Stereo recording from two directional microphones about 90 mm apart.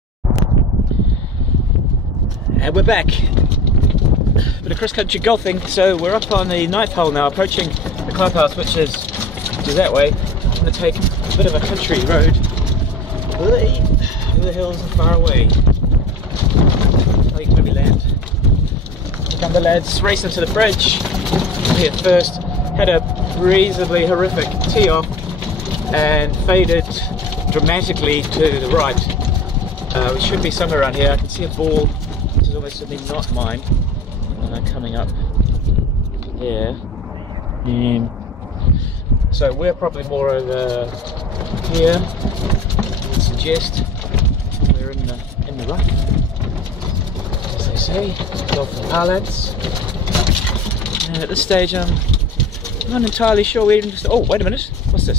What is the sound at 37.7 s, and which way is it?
Speech, 30° left (ahead or behind).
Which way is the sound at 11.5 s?
10° left (ahead or behind).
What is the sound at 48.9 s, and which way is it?
Speech, 20° left (ahead or behind).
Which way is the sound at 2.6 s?
10° left (ahead or behind).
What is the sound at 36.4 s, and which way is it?
Speech, 30° left (ahead or behind).